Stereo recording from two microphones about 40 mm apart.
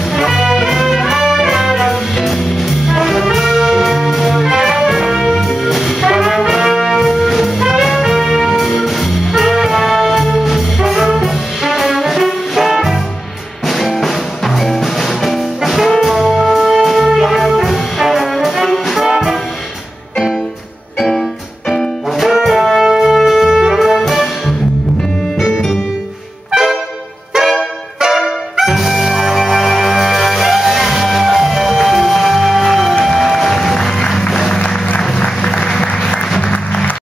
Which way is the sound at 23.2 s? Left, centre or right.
Centre.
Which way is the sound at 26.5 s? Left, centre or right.
Centre.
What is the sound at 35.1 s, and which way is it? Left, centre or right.
Applause, left.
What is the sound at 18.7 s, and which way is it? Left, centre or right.
Brass instrument, centre.